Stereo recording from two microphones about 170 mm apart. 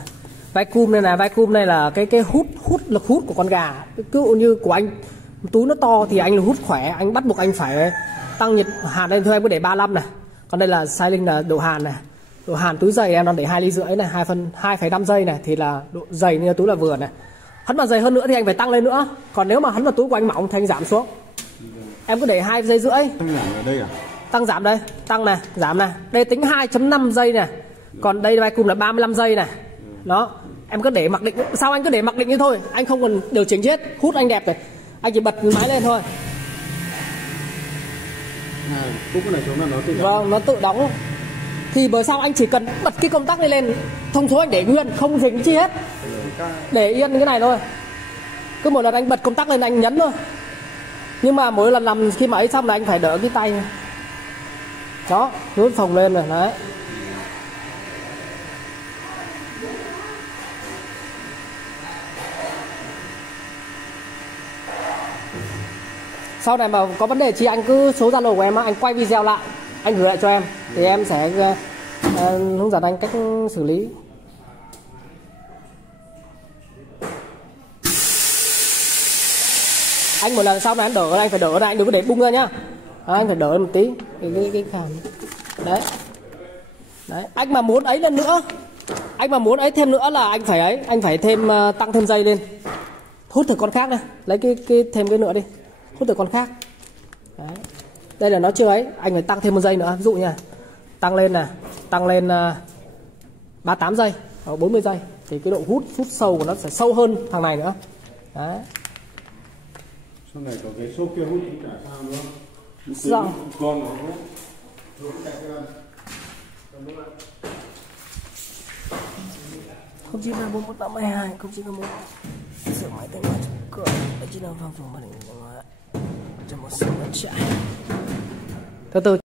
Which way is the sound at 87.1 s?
25° left (ahead or behind).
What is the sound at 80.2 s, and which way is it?
Speech, 20° left (ahead or behind).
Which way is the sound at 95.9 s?
20° left (ahead or behind).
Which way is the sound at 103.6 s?
20° left (ahead or behind).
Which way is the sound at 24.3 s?
15° left (ahead or behind).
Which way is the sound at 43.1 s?
25° left (ahead or behind).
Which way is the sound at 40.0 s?
20° left (ahead or behind).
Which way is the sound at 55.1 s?
15° left (ahead or behind).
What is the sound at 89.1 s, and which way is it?
A man's voice, 30° left (ahead or behind).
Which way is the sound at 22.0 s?
20° left (ahead or behind).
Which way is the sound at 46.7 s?
25° left (ahead or behind).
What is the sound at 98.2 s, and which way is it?
A woman's voice, 25° left (ahead or behind).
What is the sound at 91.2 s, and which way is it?
A woman's voice, 25° left (ahead or behind).